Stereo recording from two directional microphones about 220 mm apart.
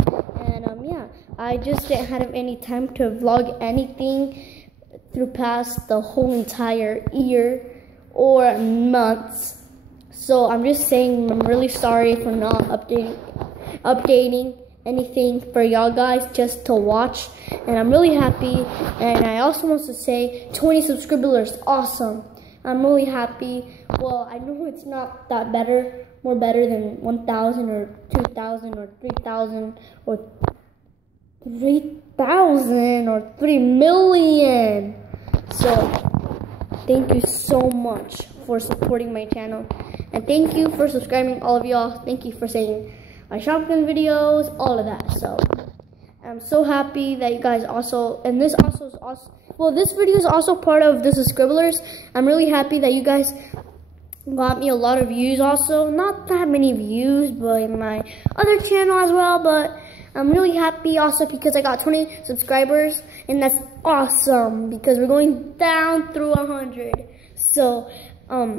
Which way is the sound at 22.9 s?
10° right (ahead or behind).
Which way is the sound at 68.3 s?
5° right (ahead or behind).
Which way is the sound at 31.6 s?
15° right (ahead or behind).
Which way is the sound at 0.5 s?
15° right (ahead or behind).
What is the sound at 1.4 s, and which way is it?
A woman's voice, centre (ahead or behind).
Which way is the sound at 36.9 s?
Centre (ahead or behind).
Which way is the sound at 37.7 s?
10° right (ahead or behind).